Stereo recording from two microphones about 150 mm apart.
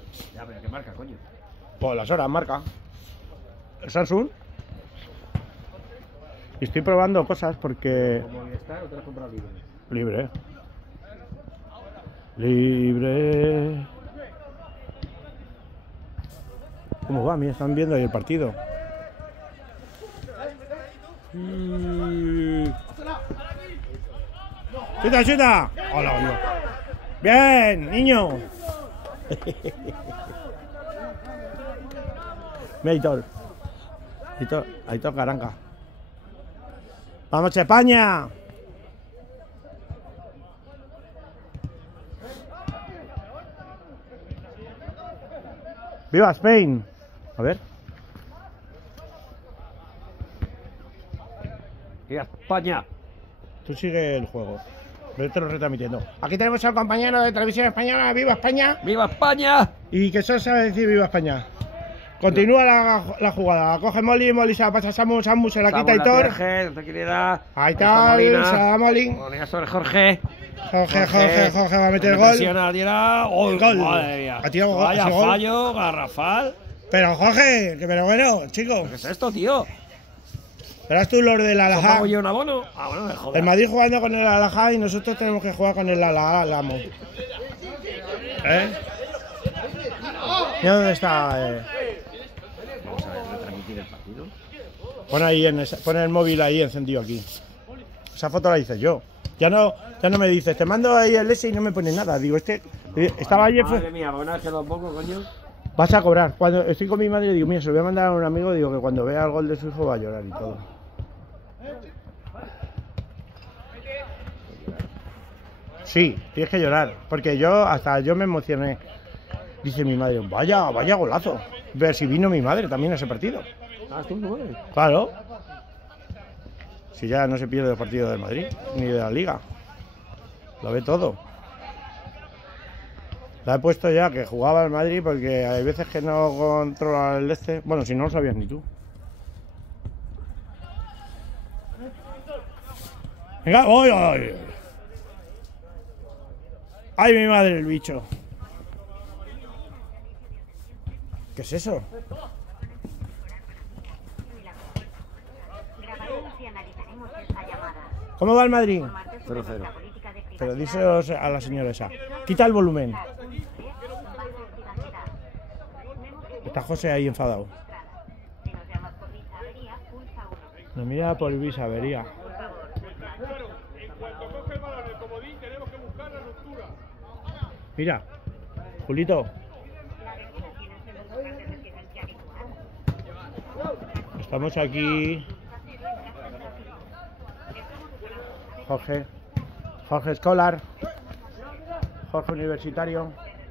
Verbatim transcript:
Ya, pero ¿qué marca, coño? Pues las horas marca. El Samsung. Y estoy probando cosas porque... ¿Cómo Movistar o te lo has comprado libre? Libre. Libre. ¿Cómo va? Mira, están viendo ahí el partido. ¡Chuta, chuta! ¡Hola, Dios! ¡Bien, niño! Mira, Aitor. Aitor, Aitor Caranca. ¡Vamos, España! ¡Viva Spain! A ver. ¡Viva España! Tú sigue el juego. Yo te lo retransmitiendo. Aquí tenemos al compañero de Televisión Española. ¡Viva España! ¡Viva España! ¿Y qué solo sabe decir Viva España? Continúa la, la jugada. Coge Molly, Molly se la pasa a Samu, Samu se la quita Aitor. Tranquilidad. Ahí está, se la da Molly. Molina sobre Jorge. Jorge, Jorge, Jorge va a meter el gol. Tira. Oh, gol. Madre mía. Ha tirado gol. Vaya fallo, garrafal. Pero Jorge, que pero bueno, chico. ¿Qué es esto, tío? Verás tú los del Al-Ahly. ¿Pago yo un abono? Ah, bueno, me jodas. El Madrid jugando con el Al-Ahly y nosotros tenemos que jugar con el Al-Ahly. ¿Eh? Mira dónde está. Eh. Vamos a ver, retransmitir el partido. Pon ahí en esa, pon el móvil ahí encendido aquí. Esa foto la hice yo. Ya no, ya no me dices, te mando ahí el S y no me pones nada. Digo, este estaba ayer. Madre fue... mía, una vez que lo pongo, coño. Vas a cobrar. Cuando estoy con mi madre digo, mira, se lo voy a mandar a un amigo, digo que cuando vea el gol de su hijo va a llorar y todo. Sí, tienes que llorar, porque yo hasta yo me emocioné. Dice mi madre, vaya, vaya golazo. Ver si vino mi madre también a ese partido. Ah, ¿tú no eres? Claro. Si ya no se pierde los partidos del Madrid, ni de la Liga. Lo ve todo. La he puesto ya que jugaba el Madrid porque hay veces que no controla el este. Bueno, si no lo sabías ni tú. Venga, voy, voy. ¡Ay, mi madre, el bicho! ¿Qué es eso? ¿Cómo va el Madrid? cero cero. Pero díselo a la señora esa. Quita el volumen. Está José ahí enfadado. Nos mira por Ibiza, vería. Mira, Julito. Estamos aquí. Jorge. Jorge Escolar. Jorge Universitario.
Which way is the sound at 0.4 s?
5° left (ahead or behind).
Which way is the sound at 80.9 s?
90° left.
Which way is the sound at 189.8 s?
20° left (ahead or behind).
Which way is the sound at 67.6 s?
55° left (ahead or behind).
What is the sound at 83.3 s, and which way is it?
A man's voice, 75° left (ahead or behind).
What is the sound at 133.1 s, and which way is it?
Speech, 20° left (ahead or behind).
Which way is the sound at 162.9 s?
10° left (ahead or behind).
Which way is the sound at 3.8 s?
25° left (ahead or behind).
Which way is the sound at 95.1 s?
40° left (ahead or behind).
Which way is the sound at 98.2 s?
25° left (ahead or behind).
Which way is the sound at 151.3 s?
50° left (ahead or behind).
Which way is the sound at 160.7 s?
35° left (ahead or behind).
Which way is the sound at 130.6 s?
20° left (ahead or behind).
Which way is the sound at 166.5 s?
55° left (ahead or behind).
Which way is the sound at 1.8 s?
50° left (ahead or behind).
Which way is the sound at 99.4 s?
50° left (ahead or behind).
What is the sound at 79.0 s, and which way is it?
Speech, 30° left (ahead or behind).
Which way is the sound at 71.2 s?
35° left (ahead or behind).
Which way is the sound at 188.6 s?
25° left (ahead or behind).